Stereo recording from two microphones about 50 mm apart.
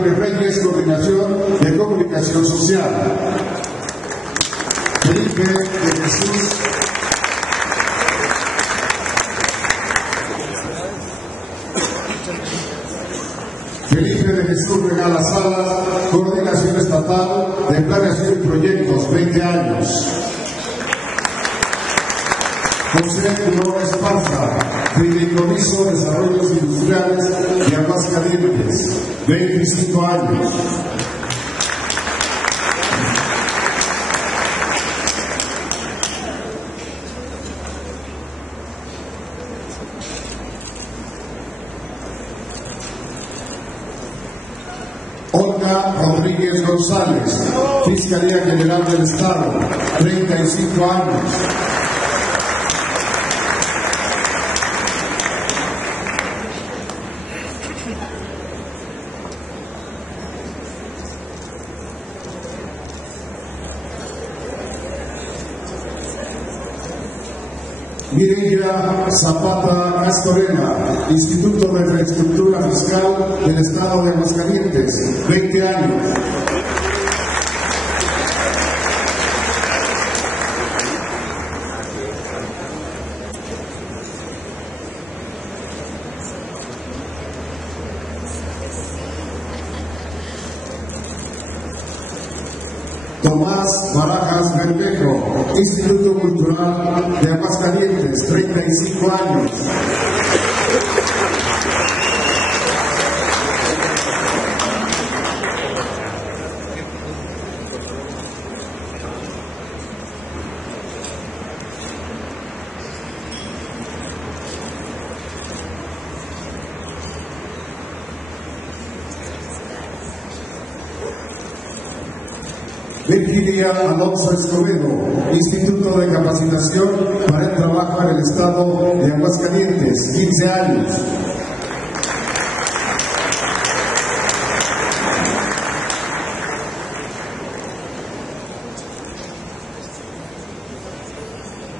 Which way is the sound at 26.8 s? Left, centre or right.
Left.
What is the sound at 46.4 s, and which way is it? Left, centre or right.
Mantra, left.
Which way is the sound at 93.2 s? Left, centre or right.
Left.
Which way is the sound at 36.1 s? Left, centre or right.
Centre.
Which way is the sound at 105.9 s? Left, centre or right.
Centre.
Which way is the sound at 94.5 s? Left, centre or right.
Left.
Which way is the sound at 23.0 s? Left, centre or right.
Centre.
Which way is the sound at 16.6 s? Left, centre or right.
Centre.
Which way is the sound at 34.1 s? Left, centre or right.
Centre.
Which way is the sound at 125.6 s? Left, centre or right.
Left.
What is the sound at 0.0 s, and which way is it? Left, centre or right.
A man's voice, centre.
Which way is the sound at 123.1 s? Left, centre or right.
Left.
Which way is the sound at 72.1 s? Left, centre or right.
Right.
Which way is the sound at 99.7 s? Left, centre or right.
Centre.